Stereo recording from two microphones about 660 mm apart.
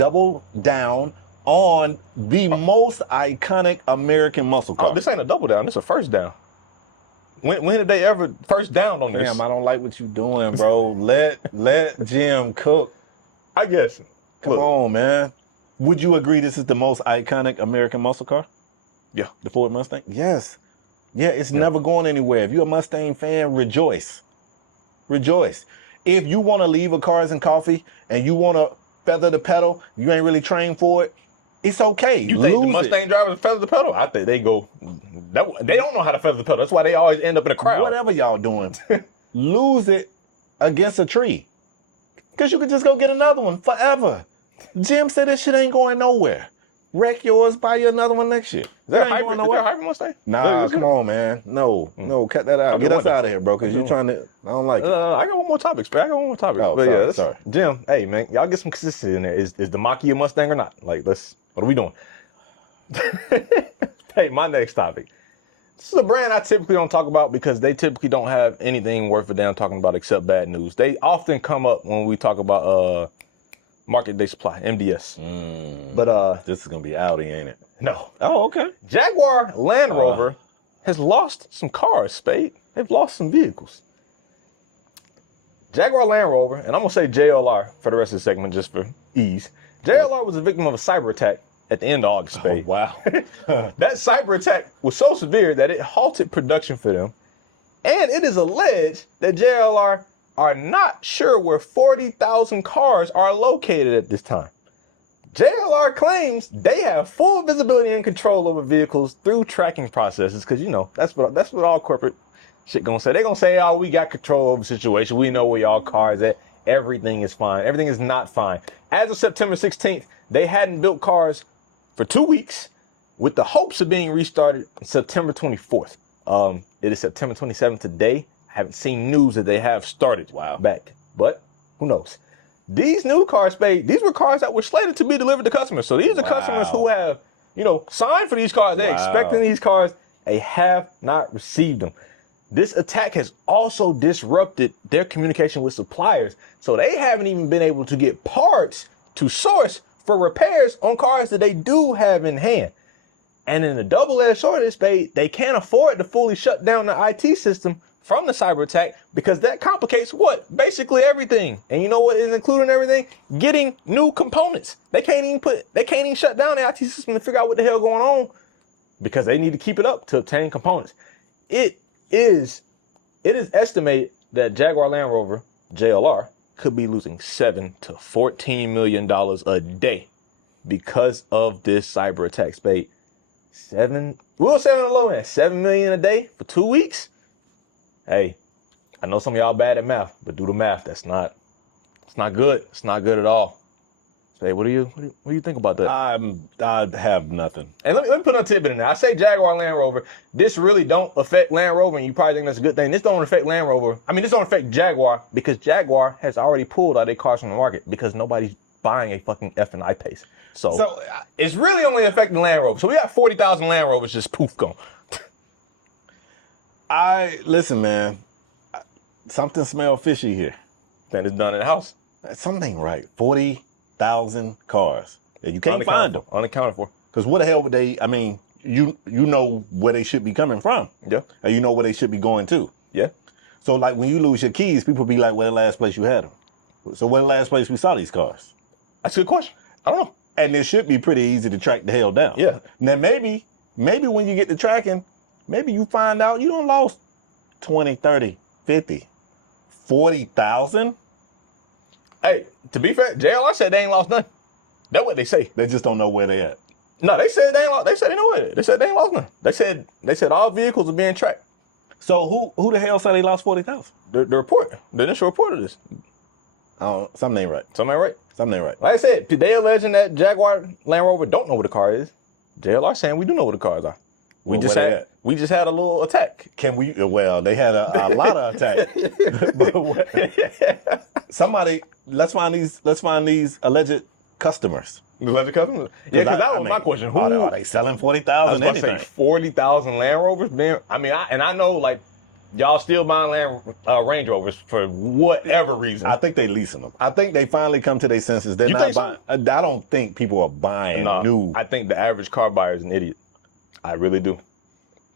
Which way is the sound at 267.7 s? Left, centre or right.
Left.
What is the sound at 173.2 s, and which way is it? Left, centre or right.
Speech, left.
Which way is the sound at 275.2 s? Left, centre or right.
Left.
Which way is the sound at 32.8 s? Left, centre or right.
Left.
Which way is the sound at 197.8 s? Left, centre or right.
Left.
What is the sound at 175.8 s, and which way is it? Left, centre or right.
Speech, left.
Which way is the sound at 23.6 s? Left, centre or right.
Right.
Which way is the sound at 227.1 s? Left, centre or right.
Right.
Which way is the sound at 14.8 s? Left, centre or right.
Right.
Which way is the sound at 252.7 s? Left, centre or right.
Left.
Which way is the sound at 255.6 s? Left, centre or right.
Right.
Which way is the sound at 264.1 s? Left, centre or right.
Left.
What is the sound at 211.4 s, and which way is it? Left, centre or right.
Speech, left.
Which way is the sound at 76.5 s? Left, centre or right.
Right.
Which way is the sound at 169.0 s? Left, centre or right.
Left.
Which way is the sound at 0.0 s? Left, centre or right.
Right.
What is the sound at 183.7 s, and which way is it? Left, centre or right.
Speech, left.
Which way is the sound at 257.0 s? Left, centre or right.
Left.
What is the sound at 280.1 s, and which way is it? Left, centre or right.
A man's voice, left.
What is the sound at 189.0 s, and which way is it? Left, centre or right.
Speech, left.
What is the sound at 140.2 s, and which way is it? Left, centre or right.
Speech, left.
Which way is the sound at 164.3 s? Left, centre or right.
Left.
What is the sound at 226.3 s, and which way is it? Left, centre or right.
Speech, left.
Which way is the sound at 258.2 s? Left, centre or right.
Left.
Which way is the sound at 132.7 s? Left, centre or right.
Left.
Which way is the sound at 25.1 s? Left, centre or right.
Right.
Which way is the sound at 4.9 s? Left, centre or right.
Left.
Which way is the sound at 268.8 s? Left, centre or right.
Left.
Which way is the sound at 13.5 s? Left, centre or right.
Left.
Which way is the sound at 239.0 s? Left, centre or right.
Left.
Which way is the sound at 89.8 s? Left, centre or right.
Left.